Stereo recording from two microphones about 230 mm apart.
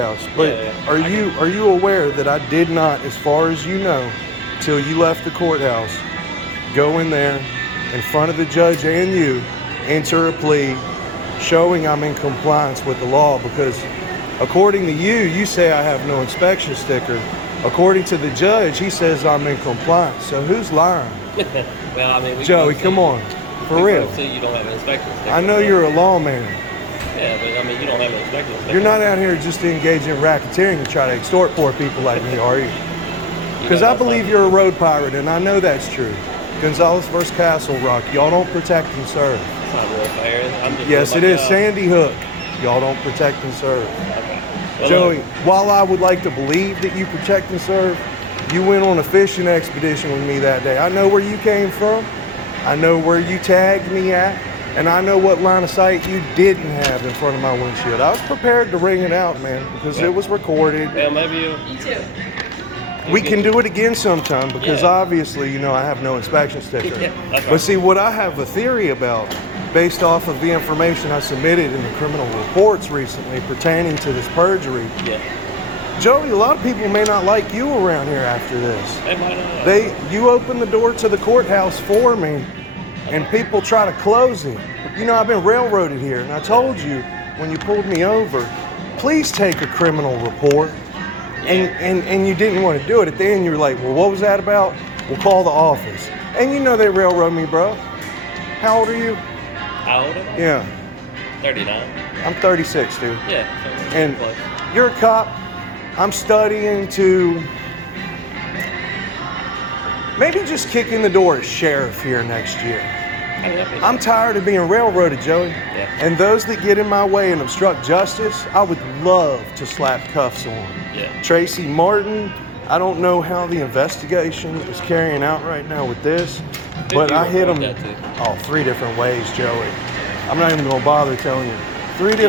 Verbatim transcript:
house. But yeah, yeah. are I you can... are you aware that I did not, as far as you know, till you left the courthouse, go in there in front of the judge and you, enter a plea showing I'm in compliance with the law? Because according to you, you say I have no inspection sticker. According to the judge, he says I'm in compliance. So who's lying? Well, I mean, we Joey, come see, on, for real. See, you don't have an inspection sticker. I know you're a lawman. Yeah, but I mean, you don't have an inspection sticker. You're not out here just to engage in racketeering to try to extort poor people like me, are you? Because I believe you're a road pirate, and I know that's true. Gonzalez versus Castle Rock. Y'all don't protect and serve. It's not real fair. I'm just yes, it is. Job. Sandy Hook. Y'all don't protect and serve. Okay. Well, Joey, look. While I would like to believe that you protect and serve, you went on a fishing expedition with me that day. I know where you came from. I know where you tagged me at. And I know what line of sight you didn't have in front of my windshield. I was prepared to ring it out, man, because yeah. it was recorded. Yeah, maybe you. You too. We can do it again sometime because yeah. obviously, you know, I have no inspection sticker. Yeah, that's right. But see, what I have a theory about, based off of the information I submitted in the criminal reports recently pertaining to this perjury, yeah. Joey, a lot of people may not like you around here after this. They might not. They, you open the door to the courthouse for me, and people try to close it. You know, I've been railroaded here, and I told you when you pulled me over, please take a criminal report. And, and and you didn't want to do it. At the end, you were like, well, what was that about? We'll call the office. And you know they railroad me, bro. How old are you? How old am I? Yeah. thirty-nine. I'm thirty-six, dude. Yeah. And close. You're a cop. I'm studying to maybe just kick in the door as sheriff here next year. I'm tired of being railroaded, Joey. Yeah. And those that get in my way and obstruct justice, I would love to slap cuffs on. Yeah. Tracy Martin, I don't know how the investigation is carrying out right now with this, but I hit him oh, three different ways, Joey. I'm not even going to bother telling you. Three different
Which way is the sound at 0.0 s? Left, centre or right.
Left.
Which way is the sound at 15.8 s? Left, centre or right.
Left.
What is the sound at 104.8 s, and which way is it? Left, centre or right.
Speech, left.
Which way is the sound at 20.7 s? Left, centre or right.
Left.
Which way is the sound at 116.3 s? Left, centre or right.
Left.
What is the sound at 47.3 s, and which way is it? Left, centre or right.
Speech, left.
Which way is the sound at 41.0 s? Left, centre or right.
Left.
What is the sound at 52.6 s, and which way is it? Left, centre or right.
Speech, left.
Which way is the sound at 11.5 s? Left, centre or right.
Left.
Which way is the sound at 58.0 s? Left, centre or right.
Left.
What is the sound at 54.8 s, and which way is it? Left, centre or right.
Speech, left.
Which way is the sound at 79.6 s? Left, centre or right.
Left.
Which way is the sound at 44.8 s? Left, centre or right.
Left.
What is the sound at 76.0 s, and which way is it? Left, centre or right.
Speech, left.